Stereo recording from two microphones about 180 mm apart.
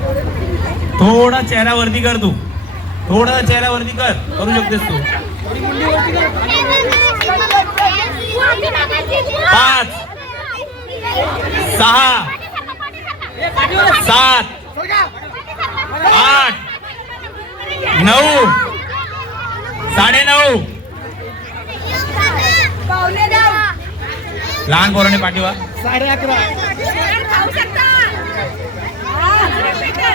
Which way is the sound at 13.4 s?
65° left (ahead or behind).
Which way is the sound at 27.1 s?
50° right (ahead or behind).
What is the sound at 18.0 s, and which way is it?
Speech, centre (ahead or behind).